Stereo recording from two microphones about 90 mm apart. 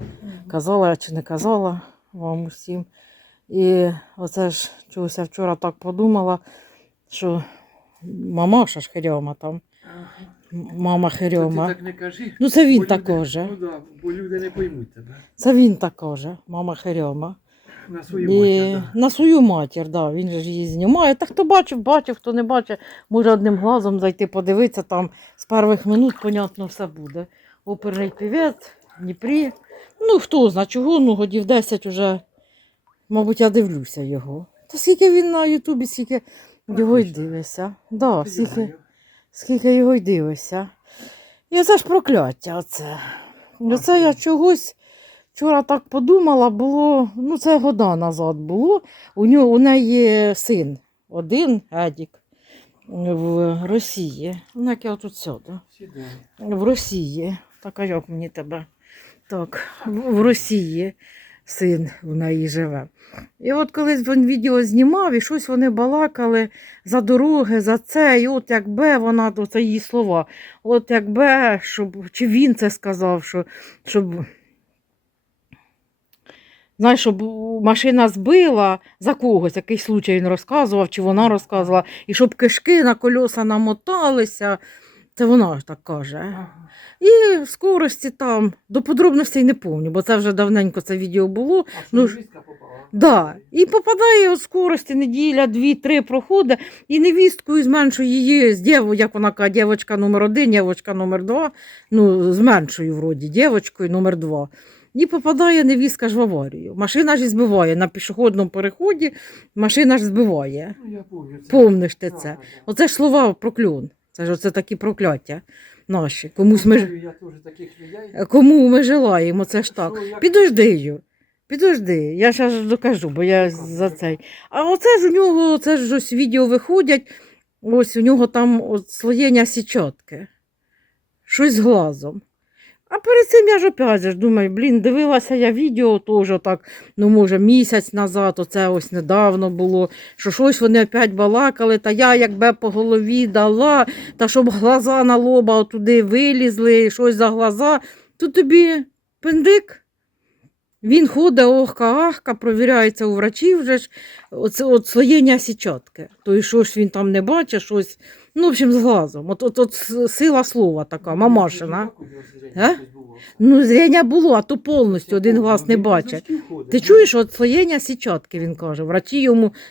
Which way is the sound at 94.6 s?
25° right (ahead or behind).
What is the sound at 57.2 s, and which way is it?
Speech, 35° right (ahead or behind).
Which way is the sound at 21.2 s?
35° right (ahead or behind).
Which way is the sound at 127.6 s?
50° right (ahead or behind).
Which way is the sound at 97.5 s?
55° right (ahead or behind).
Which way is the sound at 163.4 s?
45° right (ahead or behind).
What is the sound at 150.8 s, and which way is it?
Speech, 65° right (ahead or behind).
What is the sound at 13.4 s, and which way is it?
Speech, 55° right (ahead or behind).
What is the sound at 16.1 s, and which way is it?
Speech, 70° right (ahead or behind).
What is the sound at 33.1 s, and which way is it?
Speech, 60° right (ahead or behind).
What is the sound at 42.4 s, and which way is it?
A woman's voice, 55° right (ahead or behind).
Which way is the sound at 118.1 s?
55° right (ahead or behind).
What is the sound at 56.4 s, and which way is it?
Speech, 90° right.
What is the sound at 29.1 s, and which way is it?
Speech, 90° right.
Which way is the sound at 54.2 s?
90° right.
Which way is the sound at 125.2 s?
50° right (ahead or behind).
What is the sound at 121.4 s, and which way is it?
Speech, 40° right (ahead or behind).